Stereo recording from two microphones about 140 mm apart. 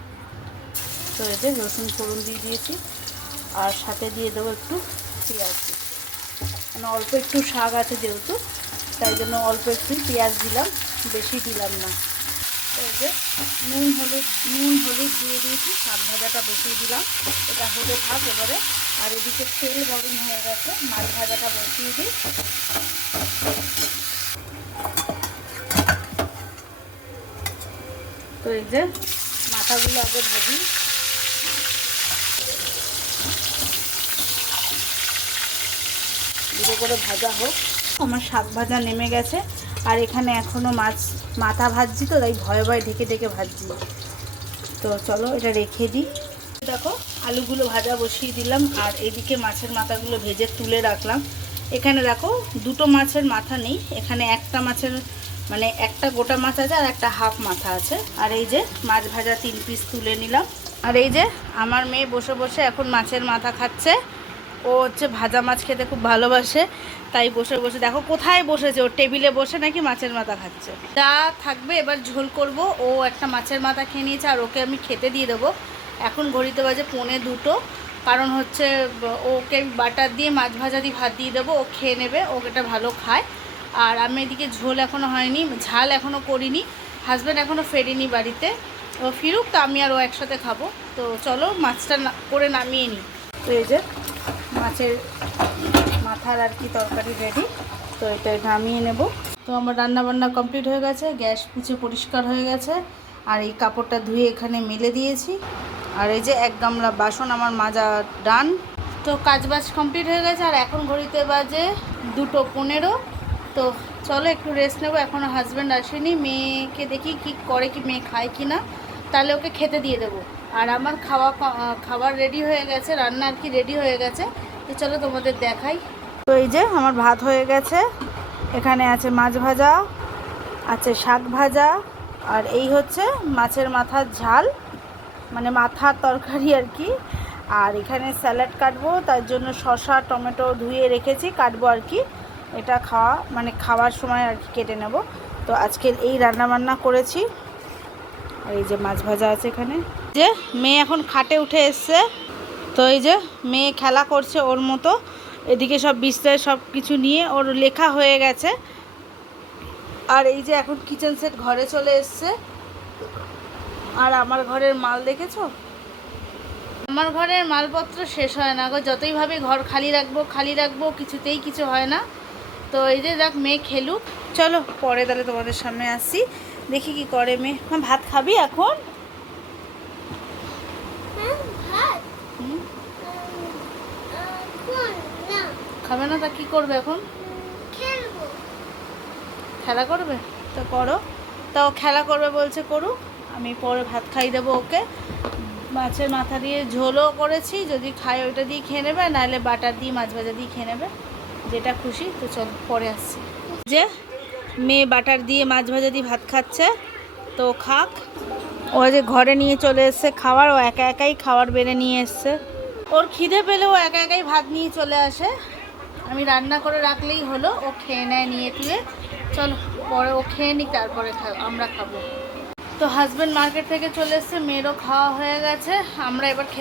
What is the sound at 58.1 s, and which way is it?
Speech, 20° right (ahead or behind).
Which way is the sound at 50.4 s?
10° right (ahead or behind).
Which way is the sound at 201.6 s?
Centre (ahead or behind).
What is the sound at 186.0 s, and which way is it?
Speech, 10° right (ahead or behind).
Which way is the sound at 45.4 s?
20° right (ahead or behind).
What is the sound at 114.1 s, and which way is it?
A woman's voice, centre (ahead or behind).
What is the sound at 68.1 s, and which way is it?
Speech, 5° left (ahead or behind).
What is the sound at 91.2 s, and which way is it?
A woman's voice, centre (ahead or behind).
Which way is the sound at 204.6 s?
35° right (ahead or behind).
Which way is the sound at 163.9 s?
25° right (ahead or behind).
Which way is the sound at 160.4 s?
15° right (ahead or behind).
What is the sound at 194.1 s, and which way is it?
Speech, centre (ahead or behind).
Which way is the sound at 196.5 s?
Centre (ahead or behind).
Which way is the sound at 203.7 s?
35° right (ahead or behind).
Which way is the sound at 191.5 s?
Centre (ahead or behind).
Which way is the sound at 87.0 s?
5° right (ahead or behind).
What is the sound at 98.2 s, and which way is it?
A woman's voice, 20° right (ahead or behind).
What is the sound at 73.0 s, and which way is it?
Speech, 10° right (ahead or behind).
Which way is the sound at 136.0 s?
5° right (ahead or behind).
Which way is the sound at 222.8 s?
10° right (ahead or behind).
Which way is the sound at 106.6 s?
5° right (ahead or behind).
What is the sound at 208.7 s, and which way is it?
Speech, 15° left (ahead or behind).